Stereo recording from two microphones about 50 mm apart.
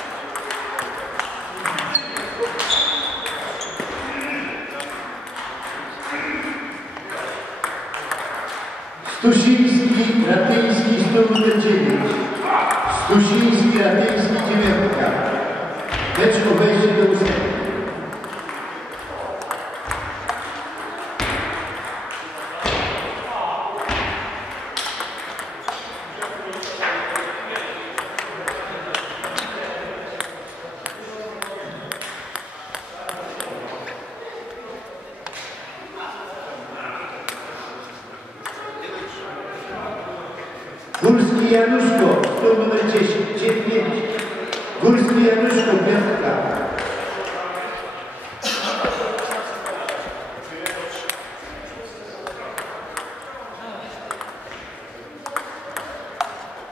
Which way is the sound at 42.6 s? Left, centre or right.
Right.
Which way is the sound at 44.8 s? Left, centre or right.
Right.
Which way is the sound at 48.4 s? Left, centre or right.
Centre.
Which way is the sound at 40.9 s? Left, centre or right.
Right.